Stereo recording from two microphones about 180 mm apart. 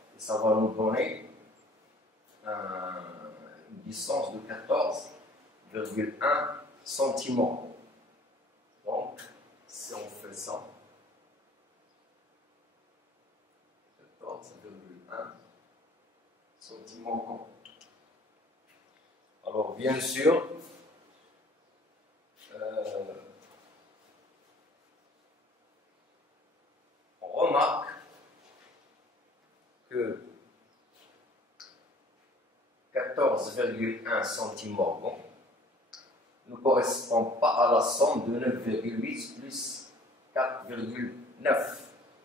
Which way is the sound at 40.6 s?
10° right (ahead or behind).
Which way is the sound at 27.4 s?
5° right (ahead or behind).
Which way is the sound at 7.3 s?
30° right (ahead or behind).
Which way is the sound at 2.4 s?
20° right (ahead or behind).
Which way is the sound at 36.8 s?
35° right (ahead or behind).